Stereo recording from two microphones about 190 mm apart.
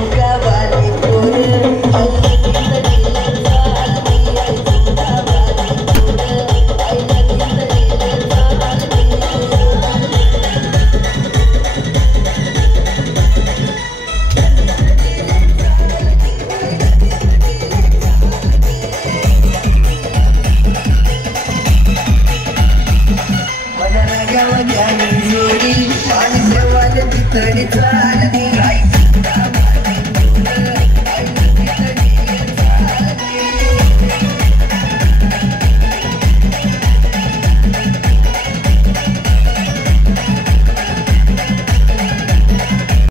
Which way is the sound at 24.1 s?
55° right (ahead or behind).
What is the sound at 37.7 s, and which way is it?
Music, 50° right (ahead or behind).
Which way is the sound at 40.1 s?
50° right (ahead or behind).